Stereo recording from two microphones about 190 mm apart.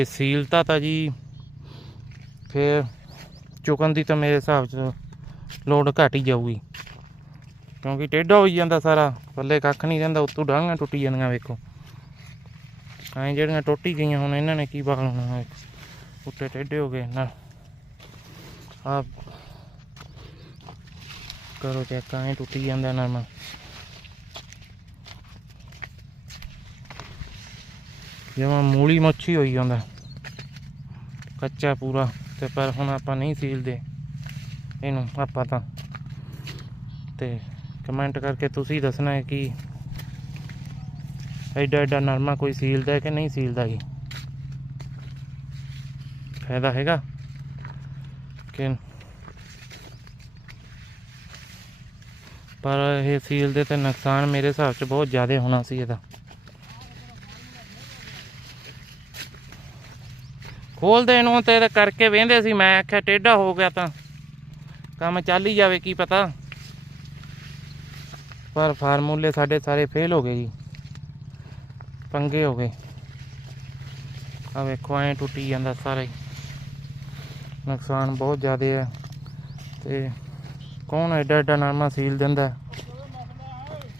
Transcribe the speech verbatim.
ਸੀਲਤਾ ਤਾਂ ਜੀ ਫਿਰ ਚੁੱਕਣ ਦੀ ਤਾਂ ਮੇਰੇ ਹਿਸਾਬ 'ਚ ਲੋਡ ਘੱਟ ਹੀ ਜਾਊਗੀ, ਕਿਉਂਕਿ ਟੇਢਾ ਹੋਈ ਜਾਂਦਾ ਸਾਰਾ, ਪੱਲੇ ਕੱਖ ਨਹੀਂ ਰਹਿੰਦਾ, ਉੱਤੋਂ ਡਾਂਘਾਂ ਟੁੱਟੀ ਜਾਂਦੀਆਂ ਵੇਖੋ ਐਂ ਜਿਹੜੀਆਂ ਟੁੱਟ ਹੀ ਗਈਆਂ। ਹੁਣ ਇਹਨਾਂ ਨੇ ਕੀ ਬਾਲ ਹੋਣਾ, ਉੱਤੇ ਟੇਢੇ ਹੋ ਗਏ ਨਾ। ਆਹ ਕਰੋ ਚੈੱਕ, ਐਂ ਟੁੱਟੀ ਜਾਂਦਾ ਨਰਮਾ। ਜਿਵੇਂ ਮੂਲੀ ਮੱਛੀ ਹੋਈ ਜਾਂਦਾ, ਕੱਚਾ ਪੂਰਾ। ਤੇ ਪਰ ਹੁਣ ਆਪਾਂ ਨਹੀਂ ਸੀਲਦੇ ਇਹਨੂੰ ਆਪਾਂ ਤਾਂ। ਤੇ ਕਮੈਂਟ ਕਰਕੇ ਤੁਸੀਂ ਦੱਸਣਾ ਹੈ ਕਿ ਐਡਾ ਐਡਾ ਨਰਮਾ ਕੋਈ ਸੀਲਦਾ ਕਿ ਨਹੀਂ ਸੀਲਦਾ ਜੀ, ਫਾਇਦਾ ਹੈਗਾ ਕਿ। ਪਰ ਇਹ ਸੀਲਦੇ ਤੇ ਨੁਕਸਾਨ ਮੇਰੇ ਹਿਸਾਬ 'ਚ ਬਹੁਤ ਜ਼ਿਆਦਾ ਹੋਣਾ ਸੀ ਇਹਦਾ। ਖੋਲਦੇ ਇਹਨੂੰ ਤੇ ਕਰਕੇ ਵਹਿੰਦੇ ਸੀ, ਮੈਂ ਆਖਿਆ ਟੇਢਾ ਹੋ ਗਿਆ ਤਾਂ ਕੰਮ ਚੱਲ ਹੀ ਜਾਵੇ, ਕੀ ਪਤਾ। ਪਰ ਫਾਰਮੂਲੇ ਸਾਡੇ ਸਾਰੇ ਫੇਲ ਹੋ ਗਏ ਜੀ, ਪੰਗੇ ਹੋ ਗਏ। ਆ ਵੇਖੋ ਐਂ ਟੁੱਟੀ ਜਾਂਦਾ ਸਾਰਾ ਹੀ, ਨੁਕਸਾਨ ਬਹੁਤ ਜ਼ਿਆਦਾ ਹੈ। ਤੇ ਕੌਣ ਐਡਾ ਐਡਾ ਨਰਮਾ ਸੀਲ ਦਿੰਦਾ,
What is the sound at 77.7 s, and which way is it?
Speech, 20° left (ahead or behind).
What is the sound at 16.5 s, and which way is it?
Speech, centre (ahead or behind).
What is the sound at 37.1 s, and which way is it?
Speech, 5° left (ahead or behind).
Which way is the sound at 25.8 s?
40° right (ahead or behind).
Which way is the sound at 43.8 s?
65° right (ahead or behind).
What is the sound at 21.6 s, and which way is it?
Speech, 10° right (ahead or behind).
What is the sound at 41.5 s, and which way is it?
Speech, centre (ahead or behind).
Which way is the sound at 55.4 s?
25° left (ahead or behind).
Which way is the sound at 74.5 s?
10° right (ahead or behind).